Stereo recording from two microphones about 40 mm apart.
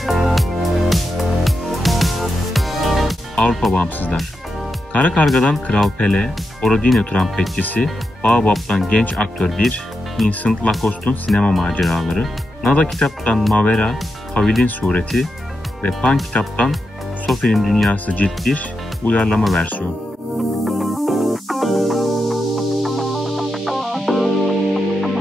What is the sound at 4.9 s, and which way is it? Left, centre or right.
Speech, left.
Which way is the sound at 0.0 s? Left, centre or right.
Centre.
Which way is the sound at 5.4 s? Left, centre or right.
Left.